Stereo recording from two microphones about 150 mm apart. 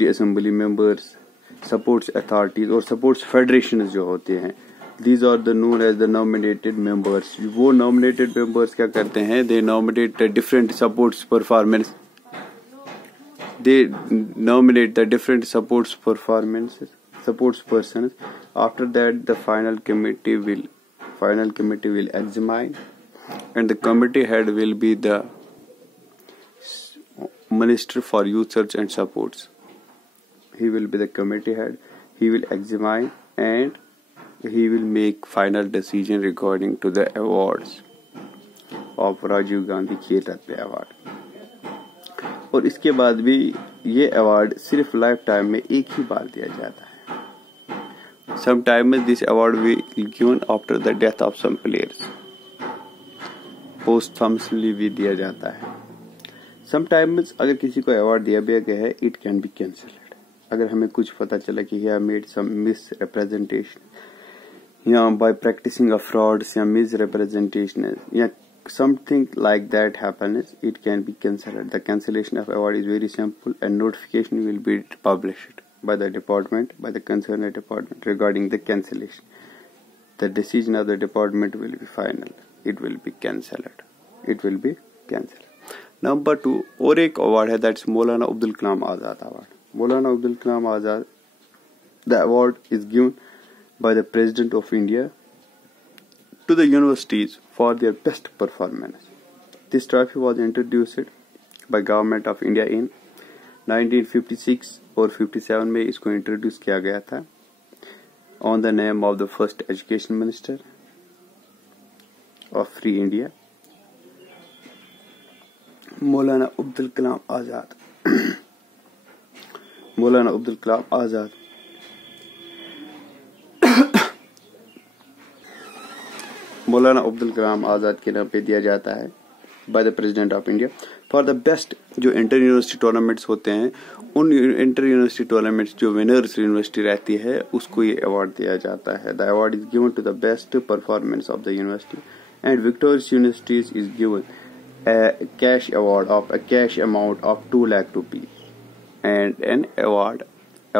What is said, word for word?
assembly members, supports authorities और supports federations जो होते हैं, these are the known as the nominated members. वो nominated members क्या करते हैं? They nominate the different supports performance. They nominate the different supports performances, supports persons. After that, the final committee will final committee will examine, and the committee head will be the Minister for Youth Search and Supports. He will be the committee head. He will examine and he will make final decision regarding to the awards of Rajiv Gandhi Khel Ratna Award. और इसके बाद भी ये award सिर्फ life time में एक ही बार दिया जाता है. सम टाइम में this award will given after the death of some players, पोस्टफॉर्मली भी दिया जाता है. सम टाइम में अगर किसी को अवार्ड दिया भी गया है, इट कैन बी कैंसल्ड. अगर हमें कुछ पता चला कि he made some miss representation या बाय प्रैक्टिसिंग ऑफ फ्रॉड्स या मिस रिप्रेजेंटेशन या something like that happens, it can be cancelled. The cancellation of award is very simple, and notification will be published by the department, by the concerned department regarding the cancellation. The decision of the department will be final. It will be cancelled. It will be cancelled. Number two, और एक award है, that's Maulana Abdul Kalam Azad Award. Maulana Abdul Kalam Azad, the award is given by the President of India to the universities for their best performance. This trophy was introduced by Government of India in nineteen fifty-six और fifty-seven में इसको introduce किया गया था on the name of the first education minister of free India, Maulana Abdul Kalam Azad. Maulana Abdul Kalam Azad. मौलाना अब्दुल कलाम आज़ाद के नाम पे दिया जाता है by the president of India for the best. जो इंटर यूनिवर्सिटी टूर्नामेंट्स होते हैं, उन इंटर यूनिवर्सिटी टूर्नामेंट्स जो विनर्स यूनिवर्सिटी रहती है, उसको ये अवार्ड दिया जाता है. The award is given to the best performance of the university, and victorious universities is given a cash award of a cash amount of two lakh rupees and an award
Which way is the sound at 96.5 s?
Centre (ahead or behind).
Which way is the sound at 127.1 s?
25° left (ahead or behind).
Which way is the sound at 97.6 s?
20° left (ahead or behind).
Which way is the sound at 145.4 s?
30° left (ahead or behind).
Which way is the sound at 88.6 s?
15° left (ahead or behind).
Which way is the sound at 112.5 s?
25° left (ahead or behind).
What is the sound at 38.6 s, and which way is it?
Speech, 25° left (ahead or behind).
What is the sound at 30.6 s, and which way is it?
Speech, 20° left (ahead or behind).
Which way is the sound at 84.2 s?
25° left (ahead or behind).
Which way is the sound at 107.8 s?
25° left (ahead or behind).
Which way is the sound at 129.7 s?
40° left (ahead or behind).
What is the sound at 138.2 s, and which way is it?
Speech, 25° left (ahead or behind).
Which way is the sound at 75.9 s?
25° left (ahead or behind).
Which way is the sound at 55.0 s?
20° left (ahead or behind).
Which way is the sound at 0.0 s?
20° left (ahead or behind).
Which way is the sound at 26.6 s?
20° left (ahead or behind).